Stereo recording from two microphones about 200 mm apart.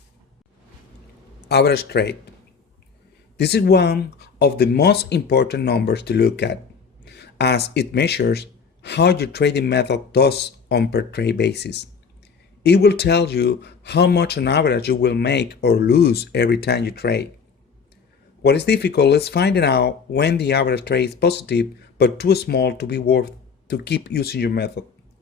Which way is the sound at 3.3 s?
55° left (ahead or behind).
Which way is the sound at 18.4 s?
55° left (ahead or behind).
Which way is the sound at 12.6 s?
55° left (ahead or behind).